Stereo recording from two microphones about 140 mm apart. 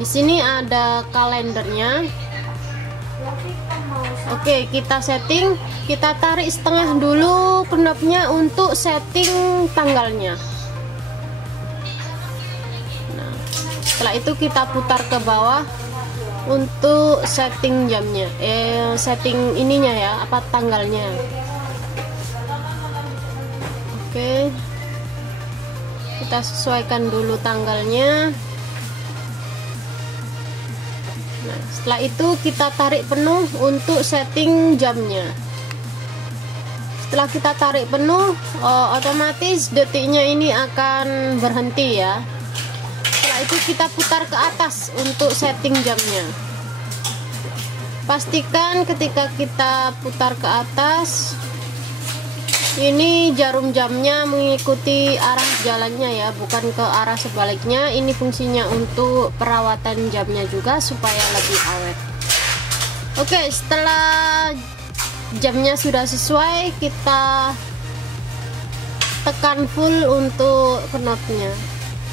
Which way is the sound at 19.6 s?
30° right (ahead or behind).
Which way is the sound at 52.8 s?
30° right (ahead or behind).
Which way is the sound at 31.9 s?
30° right (ahead or behind).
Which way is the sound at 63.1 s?
30° right (ahead or behind).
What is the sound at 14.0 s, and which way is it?
A woman's voice, 30° right (ahead or behind).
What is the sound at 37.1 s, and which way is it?
A woman's voice, 30° right (ahead or behind).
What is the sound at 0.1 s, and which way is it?
A woman's voice, 25° right (ahead or behind).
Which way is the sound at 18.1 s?
30° right (ahead or behind).